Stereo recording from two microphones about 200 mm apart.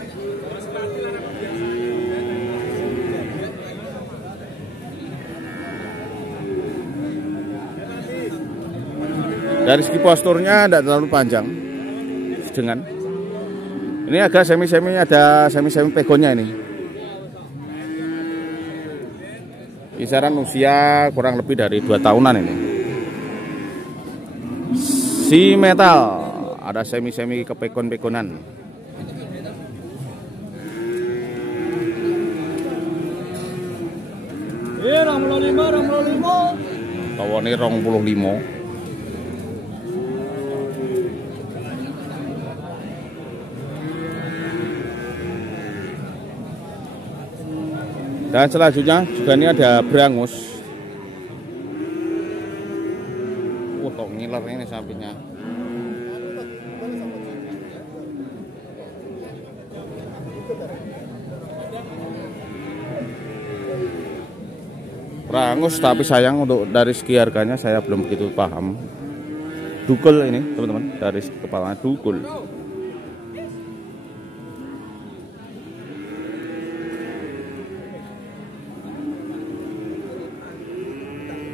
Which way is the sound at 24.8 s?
Centre (ahead or behind).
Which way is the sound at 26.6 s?
5° right (ahead or behind).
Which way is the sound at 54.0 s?
5° right (ahead or behind).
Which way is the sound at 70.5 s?
Centre (ahead or behind).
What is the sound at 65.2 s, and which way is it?
A man's voice, centre (ahead or behind).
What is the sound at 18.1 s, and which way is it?
Vehicle, 45° left (ahead or behind).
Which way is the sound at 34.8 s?
25° right (ahead or behind).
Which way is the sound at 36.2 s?
15° right (ahead or behind).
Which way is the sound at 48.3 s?
10° right (ahead or behind).